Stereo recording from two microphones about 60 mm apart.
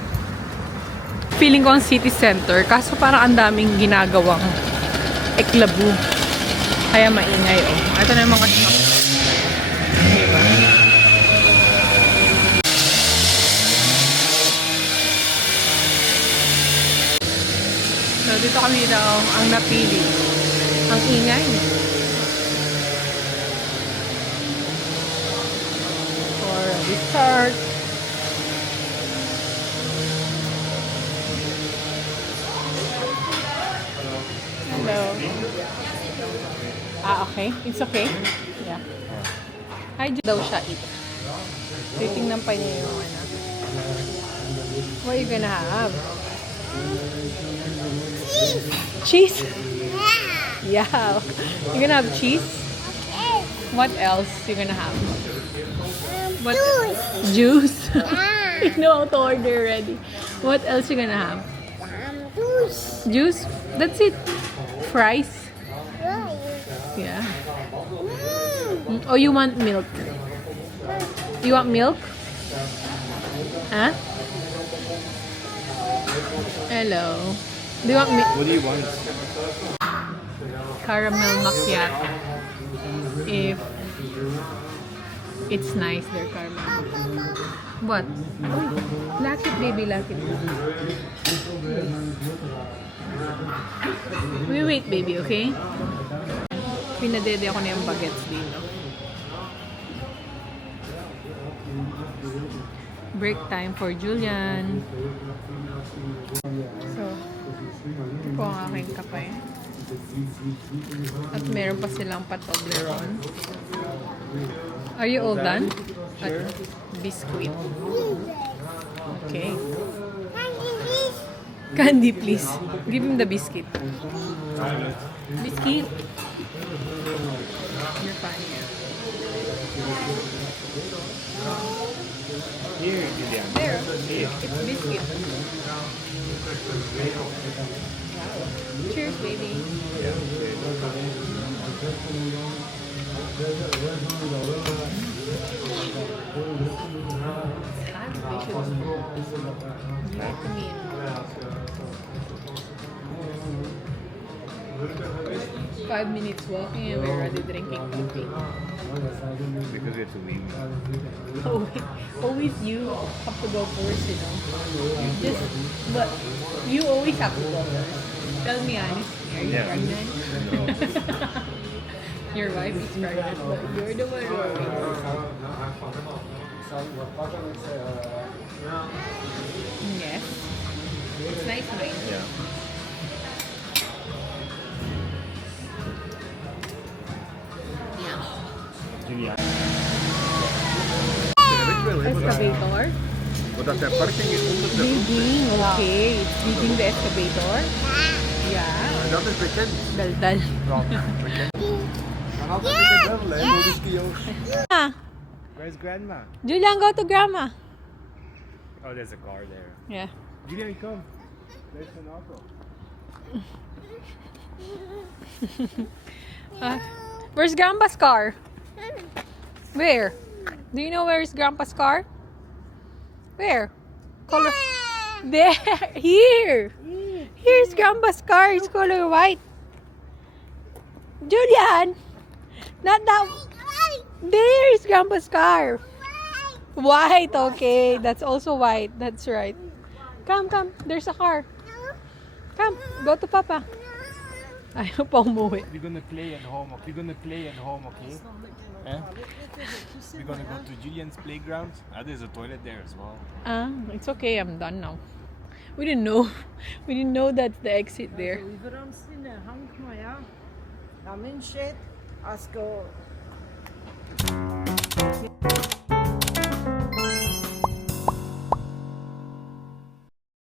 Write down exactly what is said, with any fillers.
Feeling ko ang city center, kaso parang ang daming ginagawang eklabu. Kaya maingay, oh. Ito na yung mga shop. Diba? So, dito kami daw ang napili. Ang ingay. For resort. Hello. Ah, okay. It's okay. Yeah. Hi, daw siya ito. Titingnan pa niya yung ano. What are you gonna have? Cheese. Cheese? Yeah. Yeah. You're gonna have cheese? Okay. What else you gonna have? Um, what? Juice. Juice? Yeah. You know how to order already. What else you gonna have? Um, juice. Juice? That's it. Fries? Yeah. Mm. Oh, you want milk? You want milk? Huh? Hello. Do you want milk? What do you want? Caramel macchiato. If it's nice, they're caramel. What? Oh, lakit, baby, lakit. We wait, baby, okay? Pinadede ako na yung bagets dito. Break time for Julian. So, ito po ang aking kape. At meron pa silang patoblerone. Are you all done? At biscuit. Okay. Candy, please. Give him the biscuit. Biscuit. You're funny. Here, there. It's biscuit. Cheers, baby. Five minutes walking and we're already drinking coffee. Because we have to leave. Oh, always you have to go first, you know. Just, but you always have to go first. Tell me honestly, are you yeah. pregnant? No. Your wife is pregnant, but you're the one who are Yes. It's nice, right? Yeah. Yeah. Excavator? But that's that parking is under the digging, okay. It's digging the excavator? Yeah. Dat is bekend. Dal-dal. Yeah. Where's grandma? Julian, go to grandma. Oh, there's a car there. Yeah. Julian, come. There's an auto. uh, where's grandpa's car? Where? Do you know where is grandpa's car? Where? Color. There. Here. Here's grandpa's car. It's color white. Julian. Not that. There is grandpa's car. White. Okay. That's also white. That's right. Come, come. There's a car. Come. Go to Papa. Ayaw pa umuwi. We're gonna play at home. We're gonna play at home, okay? Eh? We're gonna go to Julian's playground. Ah, there's a toilet there as well. Ah, it's okay. I'm done now. We didn't know. We didn't know that's the exit there.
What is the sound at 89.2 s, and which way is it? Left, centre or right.
A child's voice, right.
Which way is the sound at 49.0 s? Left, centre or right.
Left.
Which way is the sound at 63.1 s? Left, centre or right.
Centre.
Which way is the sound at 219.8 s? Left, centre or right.
Centre.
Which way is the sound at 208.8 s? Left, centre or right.
Left.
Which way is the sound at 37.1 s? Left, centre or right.
Centre.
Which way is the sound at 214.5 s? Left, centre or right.
Centre.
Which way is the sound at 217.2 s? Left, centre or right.
Centre.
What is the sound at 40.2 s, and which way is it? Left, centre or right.
Speech, centre.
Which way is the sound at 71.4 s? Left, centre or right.
Centre.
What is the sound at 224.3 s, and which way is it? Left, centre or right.
Baby cry, centre.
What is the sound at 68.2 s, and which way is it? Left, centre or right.
Baby cry, centre.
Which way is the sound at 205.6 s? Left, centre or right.
Left.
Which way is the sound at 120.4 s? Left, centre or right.
Left.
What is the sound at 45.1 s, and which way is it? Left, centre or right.
Speech, centre.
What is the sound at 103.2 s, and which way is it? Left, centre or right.
A woman's voice, centre.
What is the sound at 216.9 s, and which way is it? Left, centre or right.
Cat, centre.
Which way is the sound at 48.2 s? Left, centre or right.
Centre.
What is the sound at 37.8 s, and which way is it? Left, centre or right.
Speech, centre.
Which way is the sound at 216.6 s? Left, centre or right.
Left.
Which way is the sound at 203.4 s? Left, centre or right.
Centre.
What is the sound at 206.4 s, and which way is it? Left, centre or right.
Speech, centre.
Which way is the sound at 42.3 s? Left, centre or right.
Left.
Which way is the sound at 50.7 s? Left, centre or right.
Left.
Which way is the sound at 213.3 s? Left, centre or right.
Centre.